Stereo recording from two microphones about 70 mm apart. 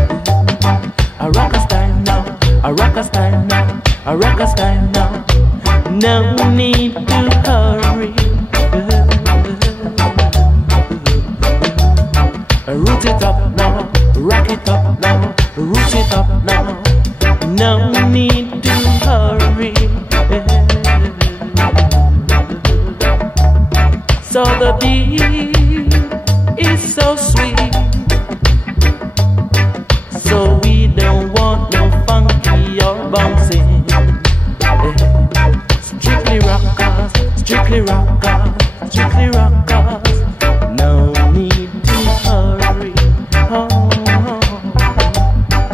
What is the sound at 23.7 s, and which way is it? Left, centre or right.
Music, centre.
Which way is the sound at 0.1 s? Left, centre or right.
Centre.